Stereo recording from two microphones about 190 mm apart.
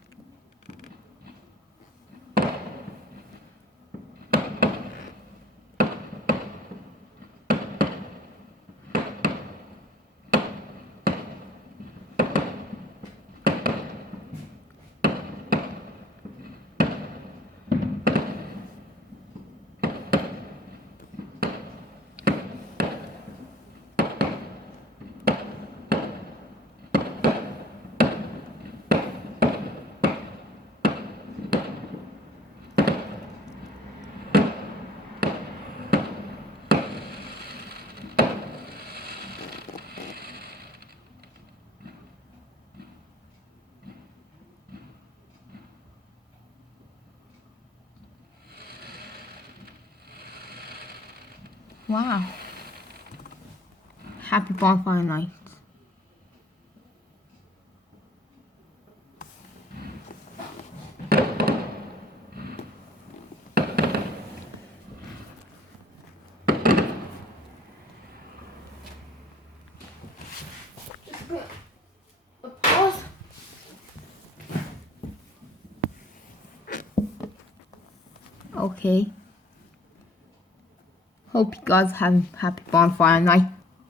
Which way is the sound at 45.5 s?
55° right (ahead or behind).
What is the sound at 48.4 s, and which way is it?
Vehicle, 55° right (ahead or behind).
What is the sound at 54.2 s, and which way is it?
Speech, 10° left (ahead or behind).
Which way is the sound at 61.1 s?
55° right (ahead or behind).